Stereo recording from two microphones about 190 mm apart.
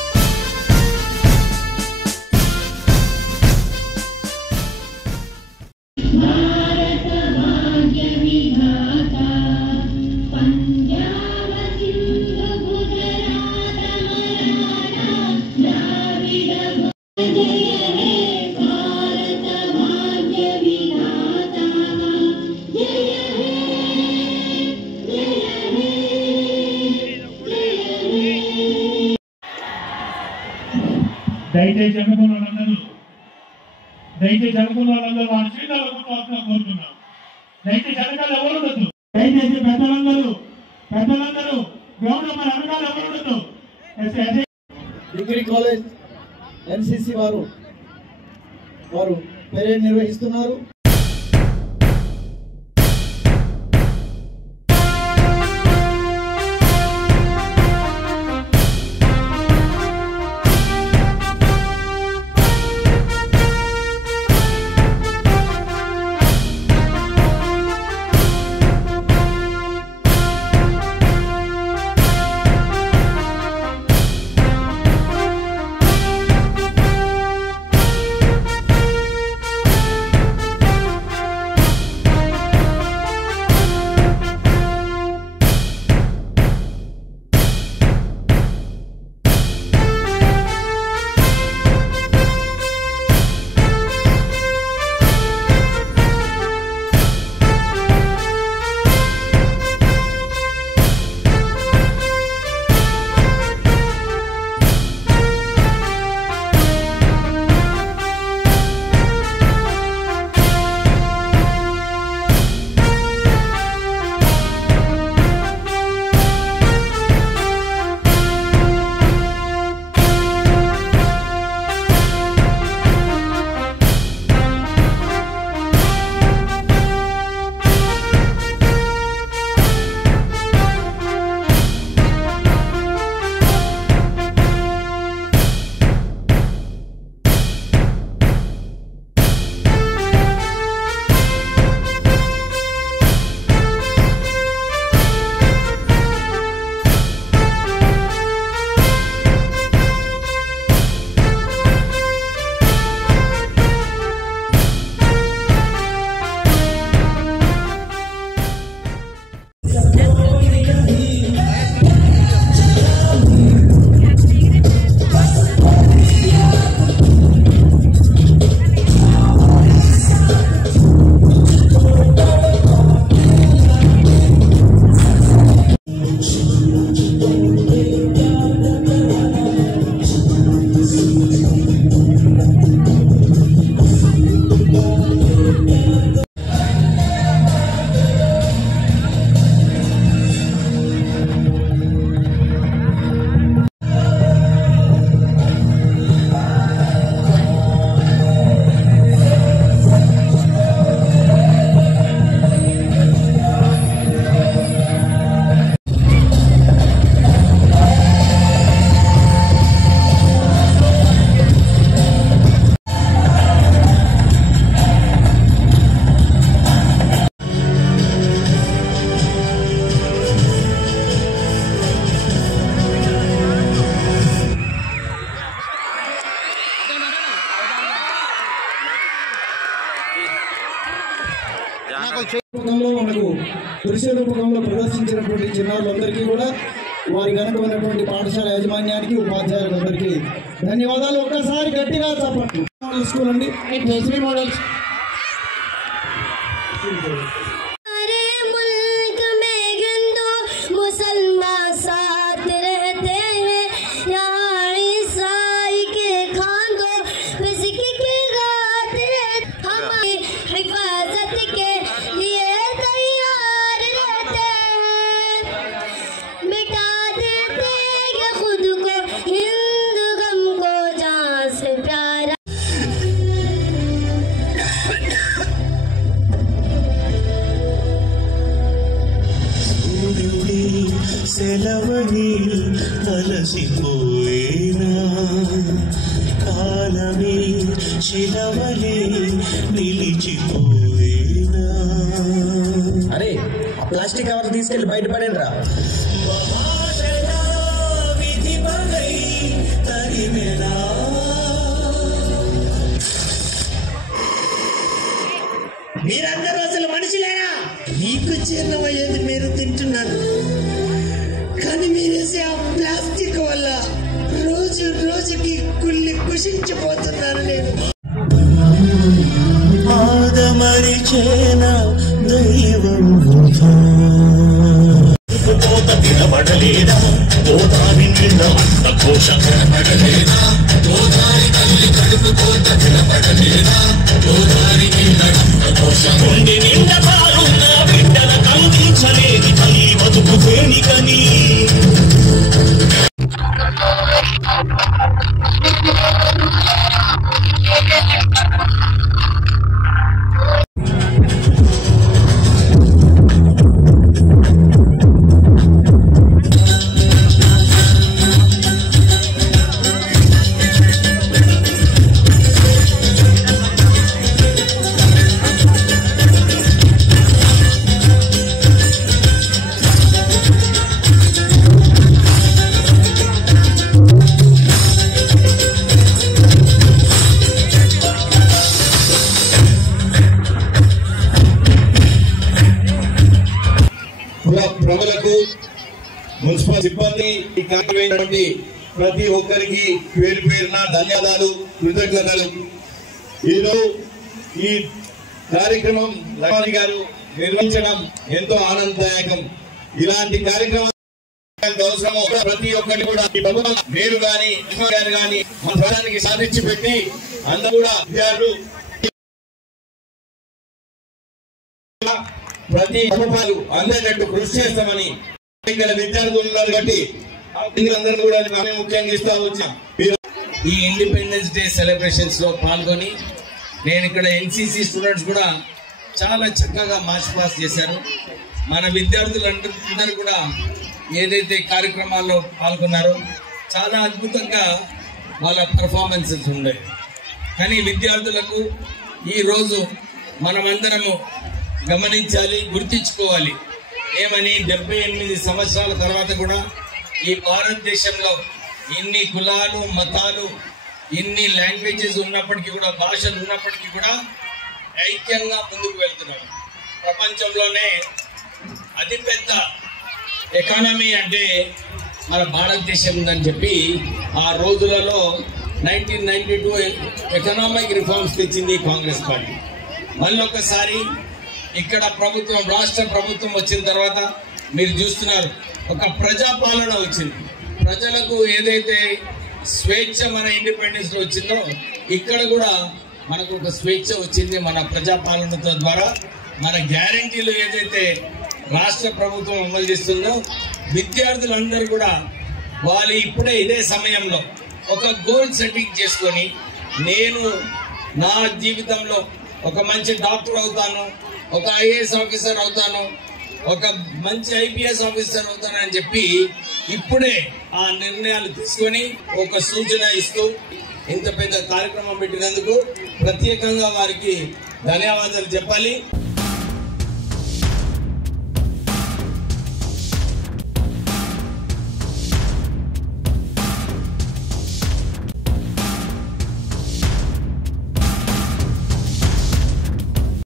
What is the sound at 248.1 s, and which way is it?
Child singing, 90° left.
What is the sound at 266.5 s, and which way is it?
Music, 90° left.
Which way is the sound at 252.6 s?
90° left.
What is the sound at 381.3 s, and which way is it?
Music, 90° left.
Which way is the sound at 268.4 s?
90° left.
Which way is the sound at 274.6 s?
90° left.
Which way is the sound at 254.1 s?
90° left.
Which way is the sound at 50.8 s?
Centre (ahead or behind).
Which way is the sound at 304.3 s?
90° left.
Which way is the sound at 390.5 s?
55° right (ahead or behind).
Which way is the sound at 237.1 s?
85° left.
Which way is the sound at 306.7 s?
85° left.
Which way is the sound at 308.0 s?
90° left.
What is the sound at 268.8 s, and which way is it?
Female singing, 90° left.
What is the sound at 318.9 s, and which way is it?
Music, 90° left.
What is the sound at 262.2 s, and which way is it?
Child singing, 90° left.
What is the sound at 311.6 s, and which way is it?
Music, 90° left.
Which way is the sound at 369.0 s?
90° left.